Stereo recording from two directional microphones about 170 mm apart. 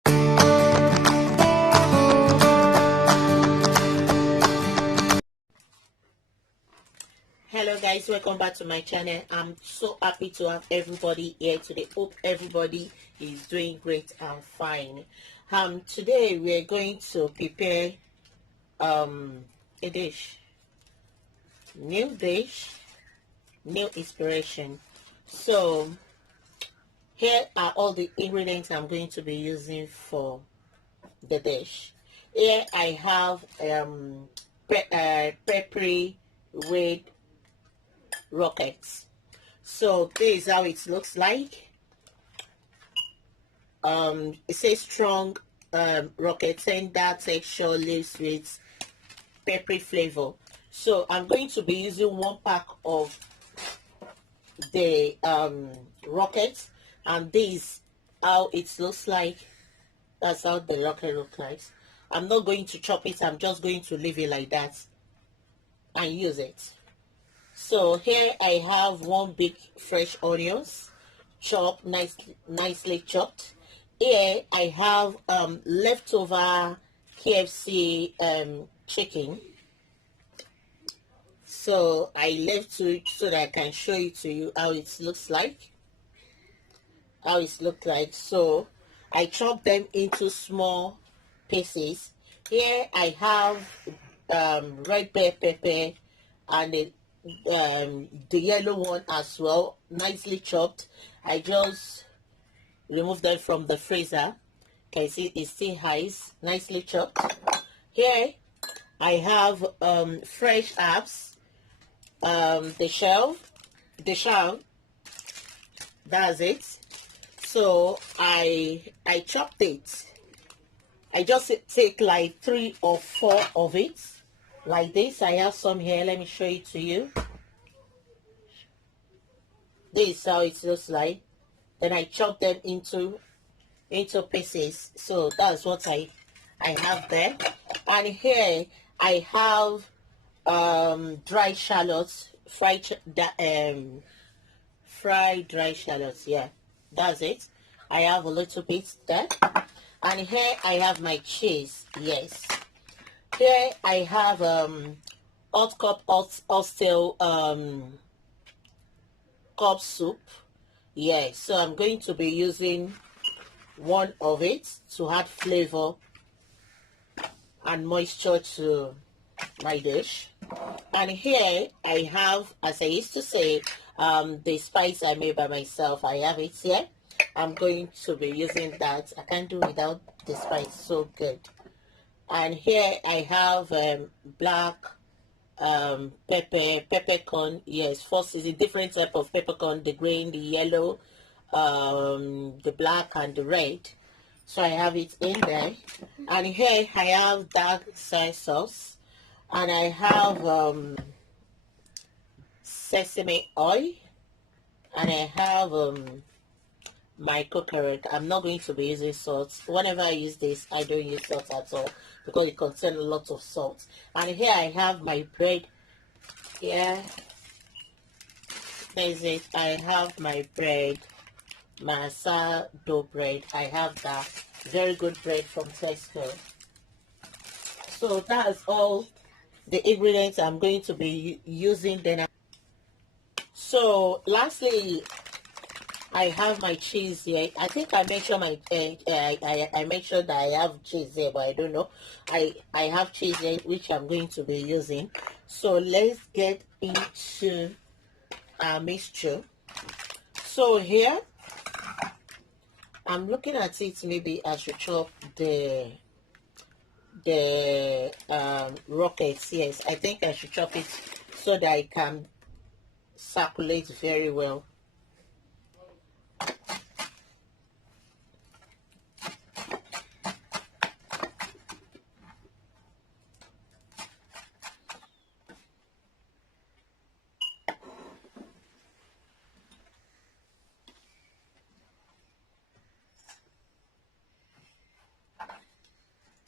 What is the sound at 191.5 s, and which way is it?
Speech, 30° left (ahead or behind).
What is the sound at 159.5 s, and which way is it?
Speech, 30° left (ahead or behind).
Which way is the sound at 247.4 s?
65° left (ahead or behind).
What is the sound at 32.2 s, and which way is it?
Speech, 35° left (ahead or behind).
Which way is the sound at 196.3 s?
30° left (ahead or behind).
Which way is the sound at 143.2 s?
40° left (ahead or behind).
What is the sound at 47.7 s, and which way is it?
Speech, 45° left (ahead or behind).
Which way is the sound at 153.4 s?
30° left (ahead or behind).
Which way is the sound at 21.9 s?
40° left (ahead or behind).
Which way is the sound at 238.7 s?
30° left (ahead or behind).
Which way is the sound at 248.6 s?
50° left (ahead or behind).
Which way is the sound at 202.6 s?
40° left (ahead or behind).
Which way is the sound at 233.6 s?
35° left (ahead or behind).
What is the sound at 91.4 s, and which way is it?
Speech, 30° left (ahead or behind).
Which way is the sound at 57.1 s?
35° left (ahead or behind).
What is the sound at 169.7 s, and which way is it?
Speech, 30° left (ahead or behind).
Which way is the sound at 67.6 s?
35° left (ahead or behind).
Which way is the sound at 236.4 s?
30° left (ahead or behind).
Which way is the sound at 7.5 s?
40° left (ahead or behind).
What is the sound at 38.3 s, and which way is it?
Speech, 35° left (ahead or behind).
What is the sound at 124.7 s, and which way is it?
Speech, 60° left (ahead or behind).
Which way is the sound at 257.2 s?
30° left (ahead or behind).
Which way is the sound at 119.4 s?
40° left (ahead or behind).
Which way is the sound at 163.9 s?
30° left (ahead or behind).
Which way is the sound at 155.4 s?
30° left (ahead or behind).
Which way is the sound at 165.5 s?
30° left (ahead or behind).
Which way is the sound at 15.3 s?
35° left (ahead or behind).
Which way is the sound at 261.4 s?
35° left (ahead or behind).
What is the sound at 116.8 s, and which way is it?
Speech, 35° left (ahead or behind).